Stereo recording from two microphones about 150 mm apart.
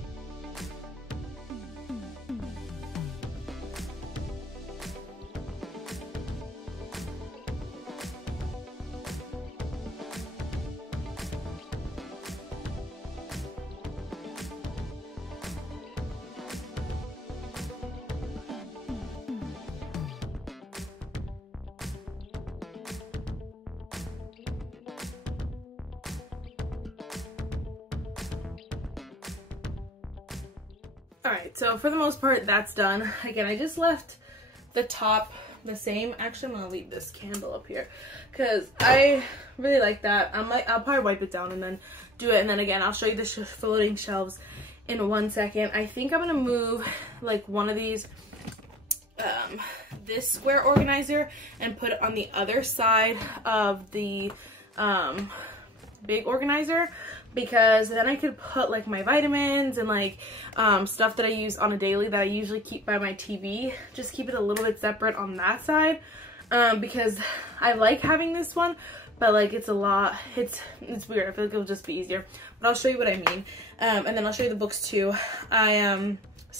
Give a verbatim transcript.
Alright, so for the most part, that's done. Again, I just left the top the same. Actually, I'm going to leave this candle up here because I really like that. I might, I'll probably wipe it down and then do it. And then again, I'll show you the sh floating shelves in one second. I think I'm going to move like one of these, um, this square organizer and put it on the other side of the um, big organizer, because then I could put like my vitamins and like um, stuff that I use on a daily that I usually keep by my T V. Just keep it a little bit separate on that side, um, because I like having this one, but like it's a lot, it's it's weird. I feel like it'll just be easier, but I'll show you what I mean, um, and then I'll show you the books too. I um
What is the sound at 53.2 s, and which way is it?
Speech, 10° right (ahead or behind).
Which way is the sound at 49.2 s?
75° right (ahead or behind).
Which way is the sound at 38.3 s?
5° right (ahead or behind).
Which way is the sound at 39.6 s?
15° right (ahead or behind).